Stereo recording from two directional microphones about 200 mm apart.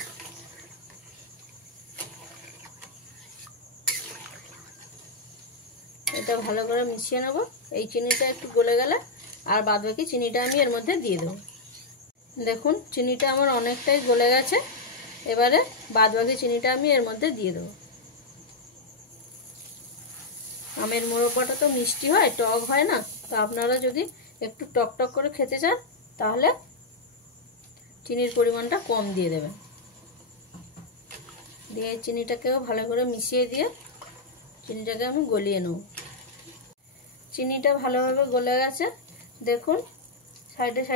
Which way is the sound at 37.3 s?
45° left (ahead or behind).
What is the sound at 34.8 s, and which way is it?
Speech, 50° left (ahead or behind).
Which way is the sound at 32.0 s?
45° left (ahead or behind).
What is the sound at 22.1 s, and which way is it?
Speech, 50° left (ahead or behind).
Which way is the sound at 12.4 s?
45° left (ahead or behind).